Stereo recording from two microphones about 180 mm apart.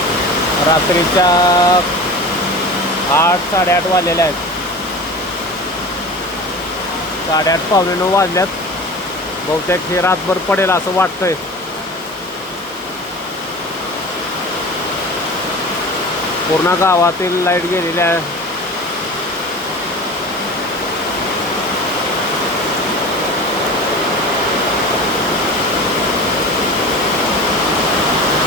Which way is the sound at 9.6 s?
15° left (ahead or behind).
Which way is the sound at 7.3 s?
20° left (ahead or behind).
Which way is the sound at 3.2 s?
15° left (ahead or behind).